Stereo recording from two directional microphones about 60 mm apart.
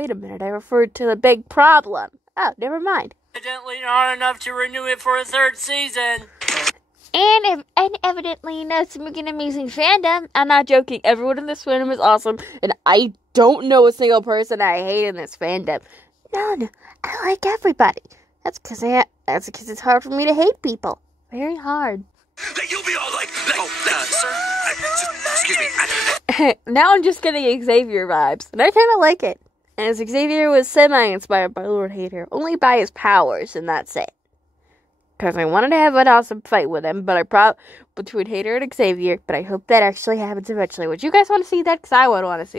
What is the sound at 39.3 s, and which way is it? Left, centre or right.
A woman's voice, right.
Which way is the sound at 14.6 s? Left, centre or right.
Right.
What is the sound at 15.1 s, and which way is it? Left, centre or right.
Speech, centre.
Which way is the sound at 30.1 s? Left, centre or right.
Centre.